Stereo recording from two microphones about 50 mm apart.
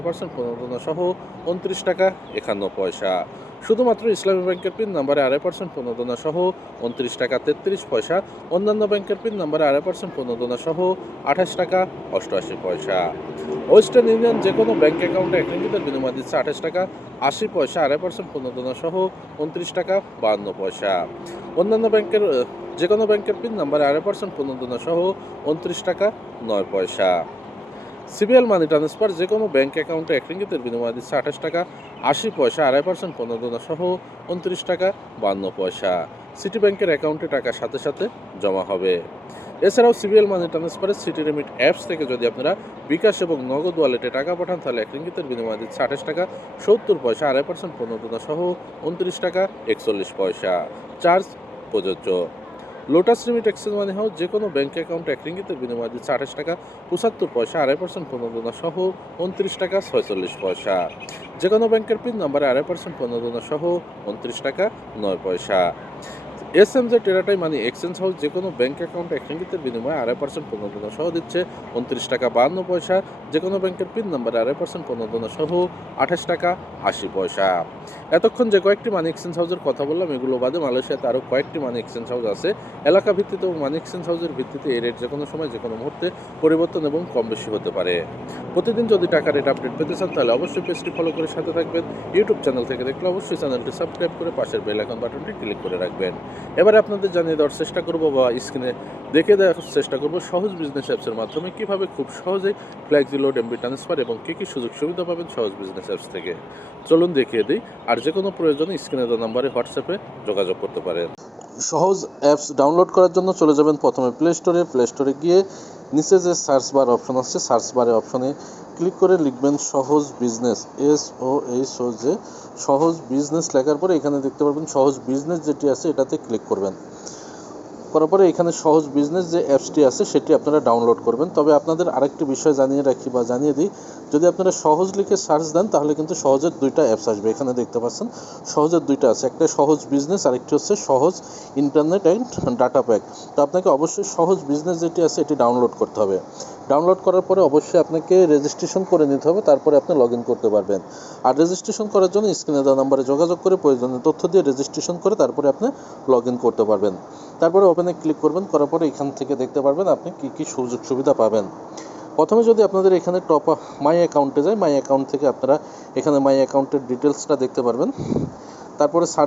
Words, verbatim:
Percent প্রণোদনা সহ উনত্রিশ টাকা একান্ন পয়সা। শুধুমাত্র ইসলামী ব্যাংকের পিন নাম্বারে আড়াই পার্সেন্ট প্রণোদনা সহ উনত্রিশ টাকা তেত্রিশ পয়সা। অন্যান্য ব্যাংকের পিন নাম্বারে আড়াই পার্সেন্ট প্রণোদনা সহ আঠাশ টাকা অষ্টআশি পয়সা। ওয়েস্টার্ন ইউনিয়ন যে কোনো ব্যাংক অ্যাকাউন্টে এক রিঙ্গিতের বিনিময় দিচ্ছে আঠাশ টাকা আশি পয়সা আড়াই পার্সেন্ট প্রণোদনা সহ উনত্রিশ টাকা বাহান্ন পয়সা। অন্যান্য ব্যাংকের যে কোনো ব্যাংকের পিন নাম্বারে আড়াই পার্সেন্ট প্রণোদনা সহ উনত্রিশ টাকা নয় পয়সা। সিবিএল মানি ট্রান্সফার যে কোনো ব্যাংক অ্যাকাউন্টে এক রিঙ্গিতের বিনিময় দিচ্ছে আঠাশ টাকা আশি পয়সা আড়াই পার্সেন্ট প্রণোদনা সহ উনত্রিশ টাকা বান্ন পয়সা। সিটি ব্যাংকের অ্যাকাউন্টে টাকা সাথে সাথে জমা হবে। এছাড়াও সিবিএল মানি ট্রান্সফারের সিটি রিমিট অ্যাপস থেকে যদি আপনারা বিকাশ এবং নগদ ওয়ালেটে টাকা পাঠান তাহলে এক রিঙ্গিতের বিনিময় দিচ্ছে আঠাশ টাকা সত্তর পয়সা আড়াই পার্সেন্ট প্রণোদনা সহ উনত্রিশ টাকা একচল্লিশ পয়সা। চার্জ প্রযোজ্য। লোটাস রিমিট এক্সচেঞ্জ মানি হাউস যে কোনো ব্যাংক অ্যাকাউন্টে এক রিঙ্গিতের বিনিময় দিচ্ছে আঠাশ টাকা পঁচাত্তর পয়সা আড়াই পার্সেন্ট প্রণোদনা সহ উনত্রিশ টাকা ছয়চল্লিশ পয়সা। যে কোনো ব্যাংকের পিন নাম্বারে আড়াই পার্সেন্ট প্রণোদনা সহ উনত্রিশ টাকা নয় পয়সা। S M J টেরাটাই money exchange house যে কোনো ব্যাংক অ্যাকাউন্টে এক রিঙ্গিতের বিনিময়ে আড়াই পার্সেন্ট প্রণোদনা সহ দিচ্ছে উনত্রিশ টাকা বাহান্ন পয়সা। যে কোনো ব্যাংকের পিন নাম্বারে আড়াই পার্সেন্ট প্রণোদনা সহ আঠাশ টাকা আশি পয়সা। এতক্ষণ যে কয়েকটি মানি এক্সচেঞ্জ হাউসের কথা বললাম এগুলো বাদে মালয়েশিয়াতে আরও কয়েকটি মানি এক্সচেঞ্জ হাউস আছে। এলাকা ভিত্তিতে এবং মানি এক্সচেঞ্জ হাউসের ভিত্তিতে এই রেট যে কোনো সময় যে কোনো মুহূর্তে পরিবর্তন এবং কম বেশি হতে পারে। প্রতিদিন যদি টাকা রেট আপডেট পেতে চান তাহলে অবশ্যই পেজটি ফলো করে সাথে থাকবেন। ইউটিউব চ্যানেল থেকে দেখলে অবশ্যই চ্যানেলটি সাবস্ক্রাইব করে পাশের বেল আইকন বাটনটি ক্লিক করে রাখবেন। এবারে আপনাদের জানিয়ে দেওয়ার চেষ্টা করব বা স্ক্রিনে দেখে দেওয়ার চেষ্টা করব সহজ বিজনেস অ্যাপসের মাধ্যমে কীভাবে খুব সহজেই ফ্ল্যাক্সি লোড এমবি ট্রান্সফার এবং কী কী সুযোগ সুবিধা পাবেন সহজ বিজনেস অ্যাপস থেকে। চলুন দেখিয়ে দিই। আর যে কোনো প্রয়োজনে স্ক্রিনে দেওয়া নাম্বারে হোয়াটসঅ্যাপে যোগাযোগ করতে পারেন। সহজ অ্যাপস ডাউনলোড করার জন্য চলে যাবেন প্রথমে প্লে স্টোরে। প্লে স্টোরে গিয়ে নিচে যে সার্চ বার অপশন আসছে সার্চ বারে অপশনে ক্লিক করে লিখবেন সহজ বিজনেস, এস ও এইচ ও জে সহজ বিজনেস লেখার পরে এখানে দেখতে পারবেন সহজ বিজনেস যেটি আছে এটাতে ক্লিক করবেন। করার পরে এখানে সহজ বিজনেস যে অ্যাপসটি আছে সেটি আপনারা ডাউনলোড করবেন। তবে আপনাদের আরেকটি বিষয় জানিয়ে রাখি বা জানিয়ে দিই, যদি আপনারা সহজ লিখে সার্চ দেন তাহলে কিন্তু সহজের দুইটা অ্যাপস আসবে। এখানে দেখতে পাচ্ছেন সহজের দুইটা আছে, একটা সহজ বিজনেস আর একটি হচ্ছে সহজ ইন্টারনেট অ্যান্ড ডাটা প্যাক। তো আপনাকে অবশ্যই সহজ বিজনেস যেটি আছে এটি ডাউনলোড করতে হবে। ডাউনলোড করার পরে অবশ্যই আপনাকে রেজিস্ট্রেশন করে নিতে হবে, তারপরে আপনি লগ ইন করতে পারবেন। আর রেজিস্ট্রেশন করার জন্য স্ক্রিনে দেওয়া নাম্বারে যোগাযোগ করে প্রয়োজনীয় তথ্য দিয়ে রেজিস্ট্রেশন করে তারপরে আপনি লগ ইন করতে পারবেন। তারপরে ওপেনে ক্লিক করবেন, করার পরে এখান থেকে দেখতে পারবেন আপনি কী কী সুযোগ সুবিধা পাবেন। প্রথমে যদি আপনাদের এখানে টপ মাই অ্যাকাউন্টে যায়, মাই অ্যাকাউন্ট থেকে আপনারা এখানে মাই অ্যাকাউন্টের ডিটেলসটা দেখতে পারবেন। তারপরে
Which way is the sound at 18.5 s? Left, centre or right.
Left.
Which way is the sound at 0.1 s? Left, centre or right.
Left.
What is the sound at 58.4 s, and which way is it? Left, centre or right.
Speech, left.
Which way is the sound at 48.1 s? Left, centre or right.
Left.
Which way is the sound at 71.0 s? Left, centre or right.
Left.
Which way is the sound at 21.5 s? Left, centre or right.
Left.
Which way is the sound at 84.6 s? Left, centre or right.
Left.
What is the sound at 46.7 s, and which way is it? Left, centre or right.
Speech, left.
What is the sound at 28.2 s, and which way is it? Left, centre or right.
Speech, left.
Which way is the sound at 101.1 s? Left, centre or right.
Left.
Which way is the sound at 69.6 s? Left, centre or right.
Left.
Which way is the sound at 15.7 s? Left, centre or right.
Left.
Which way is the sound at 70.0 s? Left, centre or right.
Left.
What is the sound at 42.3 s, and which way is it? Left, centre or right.
Speech, left.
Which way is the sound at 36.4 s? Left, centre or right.
Left.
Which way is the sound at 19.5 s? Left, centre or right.
Left.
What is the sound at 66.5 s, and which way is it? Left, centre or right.
Speech, left.